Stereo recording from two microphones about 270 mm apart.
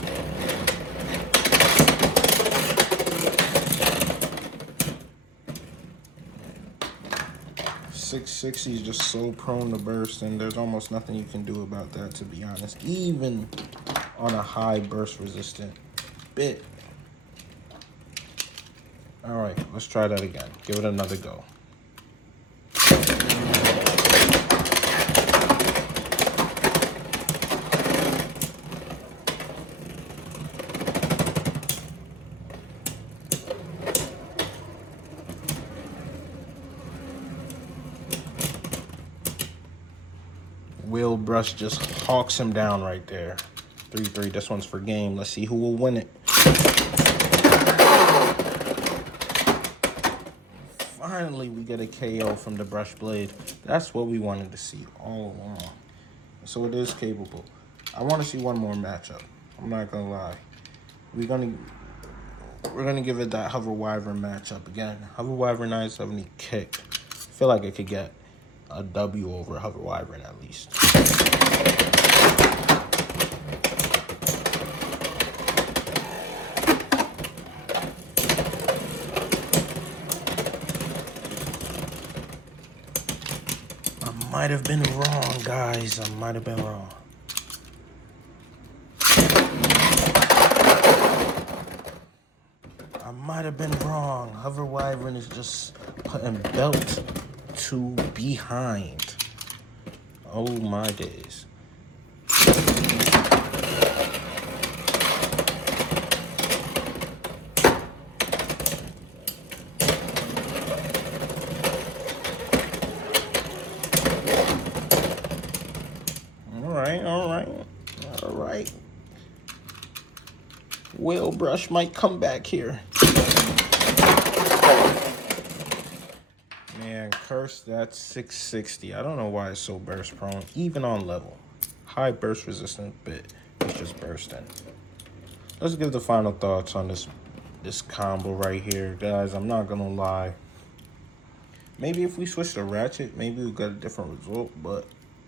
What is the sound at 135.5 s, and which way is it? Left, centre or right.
Speech, centre.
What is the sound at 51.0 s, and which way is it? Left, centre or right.
Speech, centre.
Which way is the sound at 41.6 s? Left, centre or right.
Centre.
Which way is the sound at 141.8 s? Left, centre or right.
Centre.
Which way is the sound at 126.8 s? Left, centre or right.
Centre.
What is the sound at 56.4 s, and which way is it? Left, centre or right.
Speech, centre.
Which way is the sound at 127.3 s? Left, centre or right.
Centre.